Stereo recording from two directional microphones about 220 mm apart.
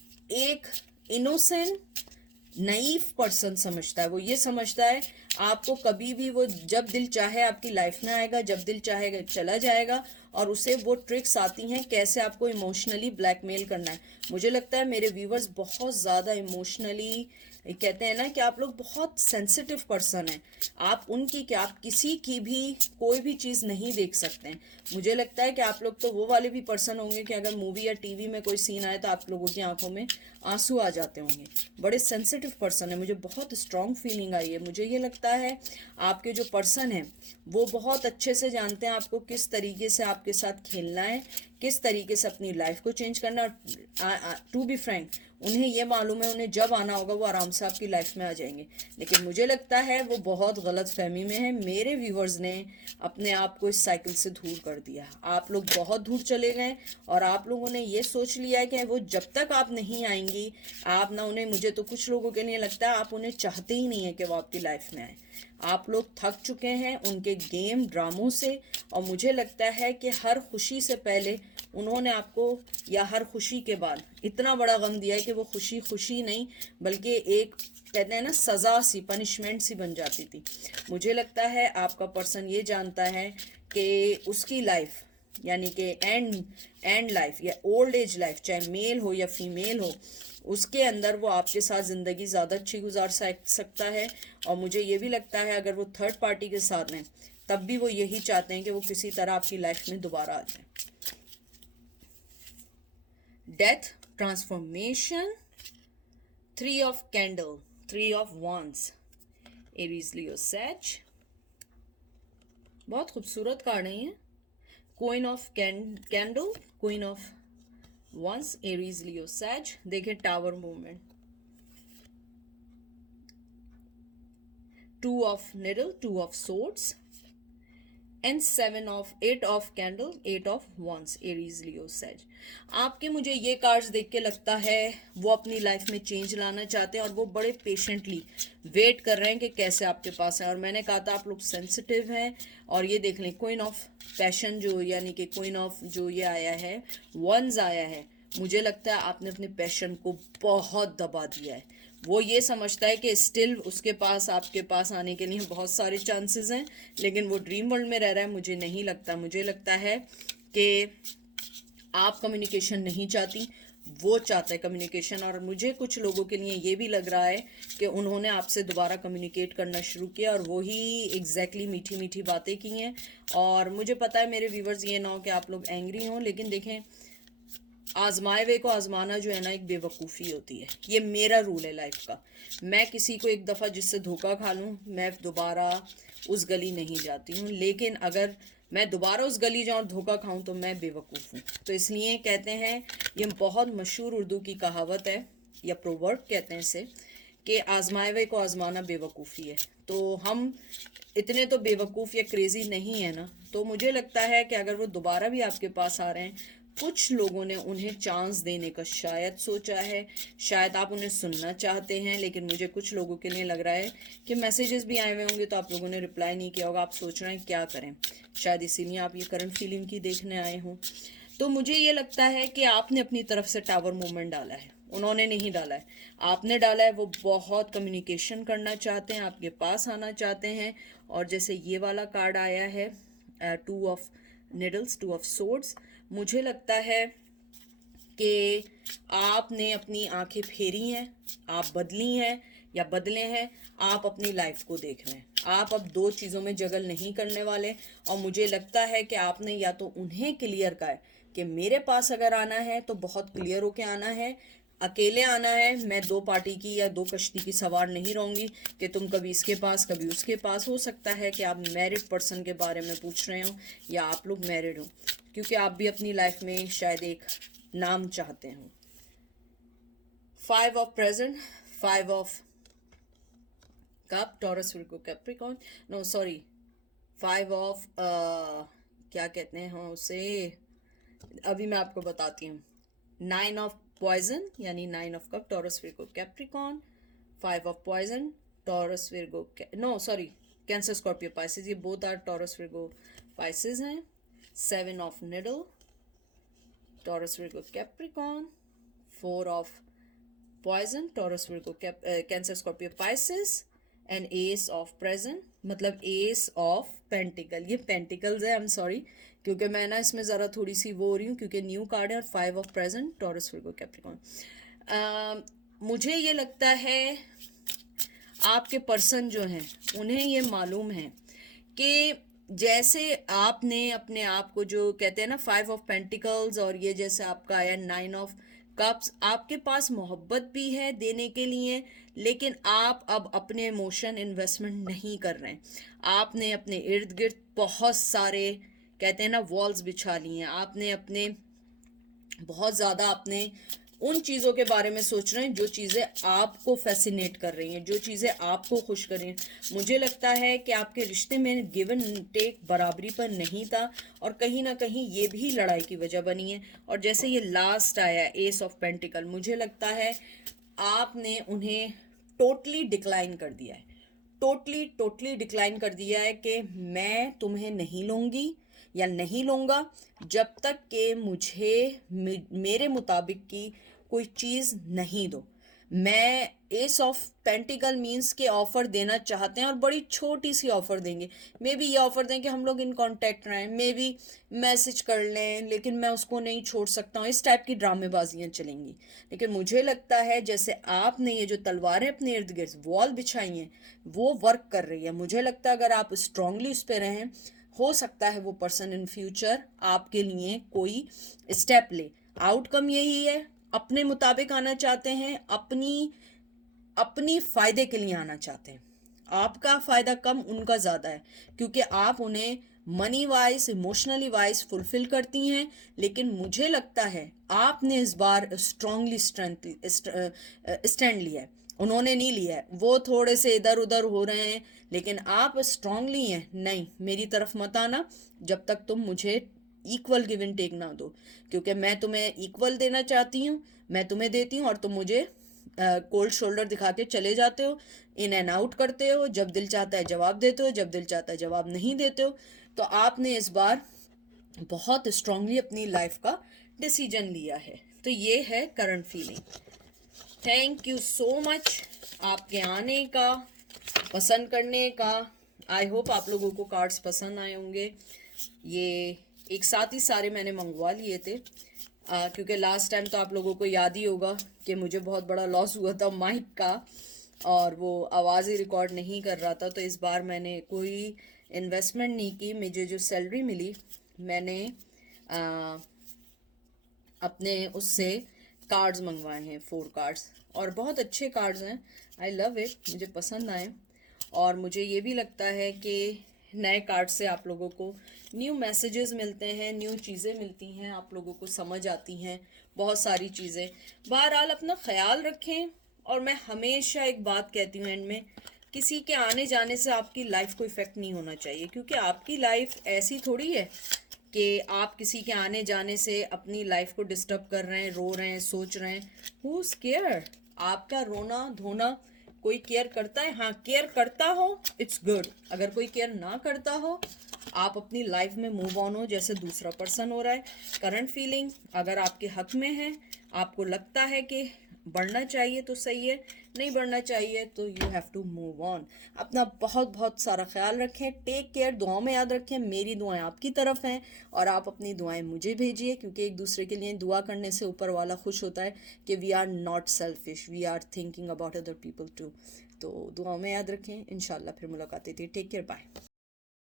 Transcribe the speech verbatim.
एक innocent naive person समझता है, वो ये समझता है आपको कभी भी वो जब दिल चाहे आपकी लाइफ में आएगा, जब दिल चाहेगा चला जाएगा, और उसे वो ट्रिक्स आती हैं कैसे आपको इमोशनली ब्लैकमेल करना है। मुझे लगता है मेरे व्यूवर्स बहुत ज़्यादा इमोशनली, कहते हैं ना कि आप लोग बहुत सेंसिटिव पर्सन हैं, आप उनकी क्या आप किसी की भी कोई भी चीज़ नहीं देख सकते हैं। मुझे लगता है कि आप लोग तो वो वाले भी पर्सन होंगे कि अगर मूवी या टीवी में कोई सीन आए तो आप लोगों की आंखों में आंसू आ जाते होंगे। बड़े सेंसिटिव पर्सन है, मुझे बहुत स्ट्रॉन्ग फीलिंग आई है। मुझे ये लगता है आपके जो पर्सन हैं वो बहुत अच्छे से जानते हैं आपको किस तरीके से आपके साथ खेलना है, किस तरीके से अपनी लाइफ को चेंज करना है। टू बी फ्रैंक, उन्हें ये मालूम है उन्हें जब आना होगा वो आराम से आपकी लाइफ में आ जाएंगे। लेकिन मुझे लगता है वो बहुत गलत फहमी में है। मेरे व्यूवर्स ने अपने आप को इस साइकिल से दूर कर दिया। आप लोग बहुत दूर चले गए और आप लोगों ने ये सोच लिया है कि वो जब तक आप नहीं आएंगी आप ना उन्हें, मुझे तो कुछ लोगों के लिए लगता है आप उन्हें चाहते ही नहीं है कि वो आपकी लाइफ में आए। आप लोग थक चुके हैं उनके गेम ड्रामों से, और मुझे लगता है कि हर खुशी से पहले उन्होंने आपको, या हर खुशी के बाद इतना बड़ा गम दिया है कि वो खुशी खुशी नहीं बल्कि एक, कहते हैं ना, सज़ा सी, पनिशमेंट सी बन जाती थी। मुझे लगता है आपका पर्सन ये जानता है कि उसकी लाइफ, यानी कि एंड एंड लाइफ या ओल्ड एज लाइफ, चाहे मेल हो या फीमेल हो, उसके अंदर वो आपके साथ ज़िंदगी ज़्यादा अच्छी गुजार सकता है। और मुझे ये भी लगता है अगर वो थर्ड पार्टी के साथ हैं तब भी वो यही चाहते हैं कि वो किसी तरह आपकी लाइफ में दोबारा आ जाए। Death, transformation, three of candle, three of wands, Aries, लियो, सैज, बहुत खूबसूरत कार्ड है ये। Queen of candle, queen of wands, Aries, लियो, सैज। देखें tower movement, two of needle, two of swords, and seven of eight of candle, eight of wands, Aries, लियो, सैज। आपके मुझे ये कार्ड्स देख के लगता है वो अपनी लाइफ में चेंज लाना चाहते हैं और वो बड़े पेशेंटली वेट कर रहे हैं कि कैसे आपके पास है। और मैंने कहा था आप लोग सेंसिटिव हैं। और ये देख लें क्वीन ऑफ पैशन जो, यानी कि क्वीन ऑफ जो ये आया है, wands आया है, मुझे लगता है आपने अपने पैशन को बहुत दबा दिया है। वो ये समझता है कि स्टिल उसके पास आपके पास आने के लिए बहुत सारे चांसेस हैं, लेकिन वो ड्रीम वर्ल्ड में रह रहा है। मुझे नहीं लगता, मुझे लगता है कि आप कम्युनिकेशन नहीं चाहती, वो चाहता है कम्युनिकेशन। और मुझे कुछ लोगों के लिए ये भी लग रहा है कि उन्होंने आपसे दोबारा कम्युनिकेट करना शुरू किया और वही एग्जैक्टली मीठी मीठी बातें की हैं। और मुझे पता है मेरे व्यूवर्स ये ना हो कि आप लोग एंग्री हों, लेकिन देखें आजमाए हुए को आजमाना जो है ना एक बेवकूफ़ी होती है। ये मेरा रूल है लाइफ का। मैं किसी को एक दफ़ा जिससे धोखा खा लूँ मैं दोबारा उस गली नहीं जाती हूँ, लेकिन अगर मैं दोबारा उस गली जाऊँ और धोखा खाऊँ तो मैं बेवकूफ़ हूँ। तो इसलिए कहते हैं, ये बहुत मशहूर उर्दू की कहावत है या प्रोवर्ब कहते हैं इसे, कि आजमाए हुए को आजमाना बेवकूफ़ी है। तो हम इतने तो बेवकूफ़ या क्रेज़ी नहीं है ना। तो मुझे लगता है कि अगर वो दोबारा भी आपके पास आ रहे हैं, कुछ लोगों ने उन्हें चांस देने का शायद सोचा है, शायद आप उन्हें सुनना चाहते हैं, लेकिन मुझे कुछ लोगों के लिए लग रहा है कि मैसेजेस भी आए हुए होंगे तो आप लोगों ने रिप्लाई नहीं किया होगा। आप सोच रहे हैं क्या करें, शायद इसीलिए आप ये करंट फीलिंग की देखने आए हों। तो मुझे ये लगता है कि आपने अपनी तरफ से टावर मूवमेंट डाला है, उन्होंने नहीं डाला है, आपने डाला है। वो बहुत कम्युनिकेशन करना चाहते हैं, आपके पास आना चाहते हैं। और जैसे ये वाला कार्ड आया है, two of needles, two of swords, मुझे लगता है कि आपने अपनी आंखें फेरी हैं, आप बदली हैं या बदले हैं, आप अपनी लाइफ को देख रहे हैं। आप अब दो चीज़ों में जगल नहीं करने वाले। और मुझे लगता है कि आपने या तो उन्हें क्लियर कहा है कि मेरे पास अगर आना है तो बहुत क्लियर होके आना है, अकेले आना है, मैं दो पार्टी की या दो कश्ती की सवार नहीं रहूँगी कि तुम कभी इसके पास कभी उसके पास। हो सकता है कि आप मैरिड पर्सन के बारे में पूछ रहे हो या आप लोग मैरिड हो, क्योंकि आप भी अपनी लाइफ में शायद एक नाम चाहते हो। Five of present, five of cup, taurus, Virgo, Capricorn, no sorry, five of क्या कहते हैं हाँ उसे, अभी मैं आपको बताती हूँ। नाइन ऑफ पॉइजन यानी nine of cup, taurus, Virgo, Capricorn, Five of poison, Taurus, Virgo, no sorry, Cancer, Scorpio, Pisces, ये both are Taurus, Virgo, Pisces हैं. Seven of needle, Taurus, Virgo, Capricorn. Four of poison, Taurus, Virgo, Cap, uh, Cancer, Scorpio, Pisces. And ace of present, मतलब ace of pentacle. ये pentacles है, I'm sorry, क्योंकि मैं ना इसमें ज़रा थोड़ी सी वो हो रही हूँ क्योंकि न्यू कार्ड है. और five of present, taurus, Virgo, Capricorn. मुझे ये लगता है आपके पर्सन जो हैं उन्हें ये मालूम है कि जैसे आपने अपने आप को जो कहते हैं ना फाइव ऑफ पेंटिकल्स, और ये जैसे आपका आया नाइन ऑफ कप्स, आपके पास मोहब्बत भी है देने के लिए, लेकिन आप अब अपने इमोशन इन्वेस्टमेंट नहीं कर रहे हैं. आपने अपने इर्द गिर्द बहुत सारे कहते हैं ना वॉल्स बिछा लिए हैं. आपने अपने बहुत ज़्यादा आपने उन चीज़ों के बारे में सोच रहे हैं जो चीज़ें आपको फैसिनेट कर रही हैं, जो चीज़ें आपको खुश कर रही हैं. मुझे लगता है कि आपके रिश्ते में गिव एंड टेक बराबरी पर नहीं था, और कहीं ना कहीं ये भी लड़ाई की वजह बनी है. और जैसे ये लास्ट आया एस ऑफ पेंटिकल, मुझे लगता है आपने उन्हें टोटली डिक्लाइन कर दिया है. टोटली टोटली डिक्लाइन कर दिया है कि मैं तुम्हें नहीं लूँगी या नहीं लूँगा जब तक कि मुझे मेरे मुताबिक की कोई चीज़ नहीं दो. मैं एस ऑफ पेंटिकल मीन्स के ऑफ़र देना चाहते हैं और बड़ी छोटी सी ऑफ़र देंगे. मे बी ये ऑफ़र दें कि हम लोग इन कांटेक्ट रहें, मे बी मैसेज कर लें, लेकिन मैं उसको नहीं छोड़ सकता हूँ. इस टाइप की ड्रामेबाजियाँ चलेंगी. लेकिन मुझे लगता है जैसे आपने ये जो तलवारें अपने इर्द गिर्द वॉल बिछाई हैं वो वर्क कर रही है. मुझे लगता है अगर आप स्ट्रांगली उस पर रहें, हो सकता है वो पर्सन इन फ्यूचर आपके लिए कोई स्टेप ले. आउटकम यही है, अपने मुताबिक आना चाहते हैं, अपनी अपनी फ़ायदे के लिए आना चाहते हैं. आपका फ़ायदा कम, उनका ज़्यादा है, क्योंकि आप उन्हें money wise, emotionally wise fulfil करती हैं. लेकिन मुझे लगता है आपने इस बार स्ट्रांगली स्ट्रेंथ स्टैंड लिया है, उन्होंने नहीं लिया है. वो थोड़े से इधर उधर हो रहे हैं, लेकिन आप स्ट्रांगली हैं. नहीं, मेरी तरफ मत आना जब तक तुम मुझे इक्वल गिव एंड टेक ना दो, क्योंकि मैं तुम्हें इक्वल देना चाहती हूँ, मैं तुम्हें देती हूँ और तुम मुझे कोल्ड शोल्डर दिखा के चले जाते हो, इन एंड आउट करते हो. जब दिल चाहता है जवाब देते हो, जब दिल चाहता है जवाब नहीं देते हो. तो आपने इस बार बहुत स्ट्रांगली अपनी लाइफ का डिसीजन लिया है. तो ये है current feeling. Thank you so much आपके आने का, पसंद करने का. आई होप आप लोगों को कार्ड्स पसंद आए होंगे. ये एक साथ ही सारे मैंने मंगवा लिए थे, आ, क्योंकि लास्ट टाइम तो आप लोगों को याद ही होगा कि मुझे बहुत बड़ा लॉस हुआ था माइक का, और वो आवाज़ ही रिकॉर्ड नहीं कर रहा था. तो इस बार मैंने कोई इन्वेस्टमेंट नहीं की. मुझे जो सैलरी मिली मैंने आ, अपने उससे कार्ड्स मंगवाए हैं, फोर कार्ड्स, और बहुत अच्छे कार्ड्स हैं. आई लव इट, मुझे पसंद आए. और मुझे ये भी लगता है कि नए कार्ड से आप लोगों को न्यू मैसेजेस मिलते हैं, न्यू चीज़ें मिलती हैं, आप लोगों को समझ आती हैं बहुत सारी चीज़ें. बहरहाल अपना ख्याल रखें. और मैं हमेशा एक बात कहती हूँ एंड में, किसी के आने जाने से आपकी लाइफ को इफ़ेक्ट नहीं होना चाहिए, क्योंकि आपकी लाइफ ऐसी थोड़ी है कि आप किसी के आने जाने से अपनी लाइफ को डिस्टर्ब कर रहे हैं, रो रहे हैं, सोच रहे हैं. Whose care? आपका रोना धोना कोई केयर करता है? हाँ, केयर करता हो इट्स गुड. अगर कोई केयर ना करता हो, आप अपनी लाइफ में मूव ऑन हो जैसे दूसरा पर्सन हो रहा है. करंट फीलिंग अगर आपके हक में है, आपको लगता है कि बढ़ना चाहिए तो सही है, नहीं बढ़ना चाहिए तो you have to move on. अपना बहुत बहुत सारा ख्याल रखें. Take care. दुआओं में याद रखें मेरी दुआएं आपकी तरफ हैं, और आप अपनी दुआएं मुझे भेजिए, क्योंकि एक दूसरे के लिए दुआ करने से ऊपर वाला खुश होता है कि we are not selfish, we are thinking about other people to. तो दुआओं में याद रखें. इंशाल्लाह फिर मुलाकात होती है. Take care, bye.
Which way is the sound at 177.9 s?
35° right (ahead or behind).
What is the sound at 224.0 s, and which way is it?
Speech, 50° right (ahead or behind).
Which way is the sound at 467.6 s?
20° right (ahead or behind).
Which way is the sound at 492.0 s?
20° right (ahead or behind).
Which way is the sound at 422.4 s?
35° right (ahead or behind).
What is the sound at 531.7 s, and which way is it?
Speech, 30° right (ahead or behind).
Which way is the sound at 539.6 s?
30° right (ahead or behind).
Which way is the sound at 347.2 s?
45° right (ahead or behind).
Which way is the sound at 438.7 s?
35° right (ahead or behind).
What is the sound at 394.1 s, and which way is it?
Speech, 30° right (ahead or behind).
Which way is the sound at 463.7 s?
35° right (ahead or behind).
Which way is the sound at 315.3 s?
20° right (ahead or behind).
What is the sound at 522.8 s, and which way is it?
Speech, 45° right (ahead or behind).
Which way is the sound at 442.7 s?
15° right (ahead or behind).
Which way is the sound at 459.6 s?
40° right (ahead or behind).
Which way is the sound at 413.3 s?
35° right (ahead or behind).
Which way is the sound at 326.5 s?
40° right (ahead or behind).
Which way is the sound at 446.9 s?
40° right (ahead or behind).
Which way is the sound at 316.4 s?
40° right (ahead or behind).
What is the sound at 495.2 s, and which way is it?
Speech, 40° right (ahead or behind).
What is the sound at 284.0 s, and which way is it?
Speech, 45° right (ahead or behind).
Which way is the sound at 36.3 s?
35° right (ahead or behind).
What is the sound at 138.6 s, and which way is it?
A woman's voice, 50° right (ahead or behind).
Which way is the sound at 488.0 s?
40° right (ahead or behind).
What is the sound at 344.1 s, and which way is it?
A woman's voice, 50° right (ahead or behind).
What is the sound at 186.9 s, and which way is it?
Speech, 55° right (ahead or behind).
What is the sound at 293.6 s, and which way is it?
Speech, 45° right (ahead or behind).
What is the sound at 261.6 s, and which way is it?
Speech, 50° right (ahead or behind).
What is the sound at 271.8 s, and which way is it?
Speech, 40° right (ahead or behind).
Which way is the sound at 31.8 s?
35° right (ahead or behind).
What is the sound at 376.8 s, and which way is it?
A woman's voice, 30° right (ahead or behind).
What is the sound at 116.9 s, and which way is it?
Speech, 25° right (ahead or behind).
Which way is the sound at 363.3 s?
40° right (ahead or behind).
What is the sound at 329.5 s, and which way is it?
Speech, 40° right (ahead or behind).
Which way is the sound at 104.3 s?
40° right (ahead or behind).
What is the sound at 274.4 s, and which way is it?
Speech, 40° right (ahead or behind).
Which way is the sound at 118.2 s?
45° right (ahead or behind).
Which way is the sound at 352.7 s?
50° right (ahead or behind).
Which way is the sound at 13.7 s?
45° right (ahead or behind).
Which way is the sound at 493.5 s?
45° right (ahead or behind).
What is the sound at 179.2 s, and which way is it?
Speech, 50° right (ahead or behind).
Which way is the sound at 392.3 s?
35° right (ahead or behind).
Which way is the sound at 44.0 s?
35° right (ahead or behind).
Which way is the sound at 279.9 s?
40° right (ahead or behind).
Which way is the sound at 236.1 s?
40° right (ahead or behind).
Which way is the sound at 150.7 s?
35° right (ahead or behind).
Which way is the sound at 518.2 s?
50° right (ahead or behind).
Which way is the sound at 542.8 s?
30° right (ahead or behind).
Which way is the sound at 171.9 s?
50° right (ahead or behind).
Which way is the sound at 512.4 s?
55° right (ahead or behind).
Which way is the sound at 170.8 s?
20° right (ahead or behind).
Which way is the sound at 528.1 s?
25° right (ahead or behind).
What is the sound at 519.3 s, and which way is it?
Speech, 40° right (ahead or behind).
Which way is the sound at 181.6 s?
35° right (ahead or behind).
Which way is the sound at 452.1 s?
45° right (ahead or behind).